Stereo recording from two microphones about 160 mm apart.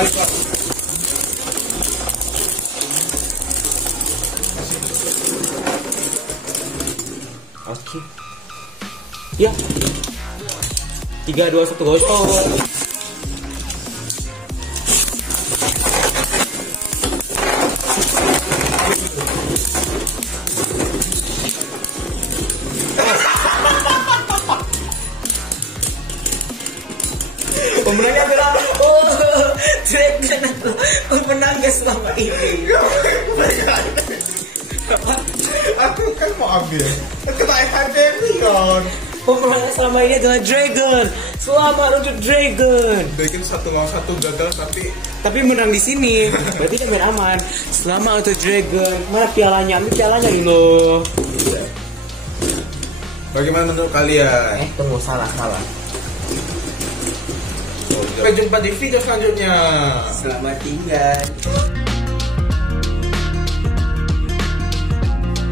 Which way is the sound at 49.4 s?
50° right (ahead or behind).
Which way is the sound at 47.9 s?
90° right.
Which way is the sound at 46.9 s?
45° right (ahead or behind).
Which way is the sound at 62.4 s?
Centre (ahead or behind).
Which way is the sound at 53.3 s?
90° left.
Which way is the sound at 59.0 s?
90° left.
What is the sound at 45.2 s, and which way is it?
Speech, 60° right (ahead or behind).